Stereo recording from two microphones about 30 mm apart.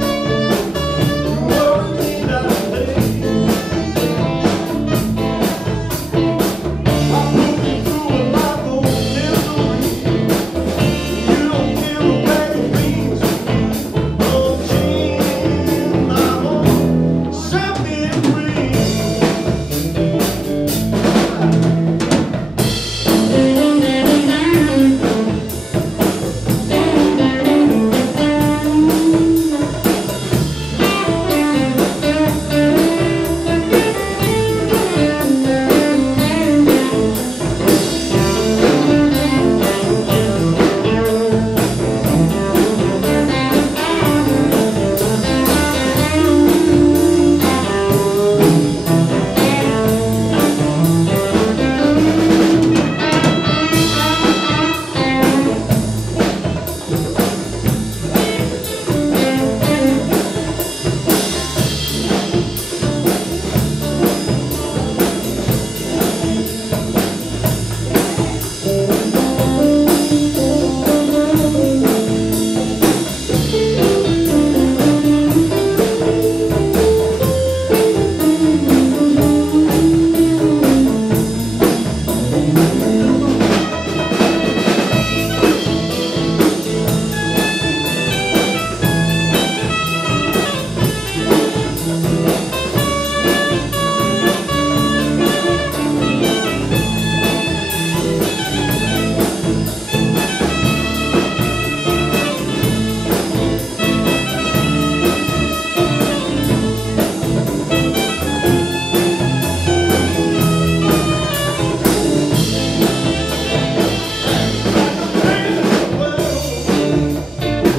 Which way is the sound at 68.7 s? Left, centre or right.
Centre.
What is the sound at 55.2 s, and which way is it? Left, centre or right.
Music, centre.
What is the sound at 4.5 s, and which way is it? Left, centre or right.
Music, centre.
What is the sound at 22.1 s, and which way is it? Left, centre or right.
Music, centre.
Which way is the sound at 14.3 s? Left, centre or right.
Centre.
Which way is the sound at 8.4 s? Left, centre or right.
Centre.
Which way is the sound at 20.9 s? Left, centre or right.
Centre.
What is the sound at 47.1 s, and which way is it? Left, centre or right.
Music, centre.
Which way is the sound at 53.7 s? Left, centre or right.
Centre.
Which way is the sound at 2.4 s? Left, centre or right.
Centre.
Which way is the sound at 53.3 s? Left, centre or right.
Left.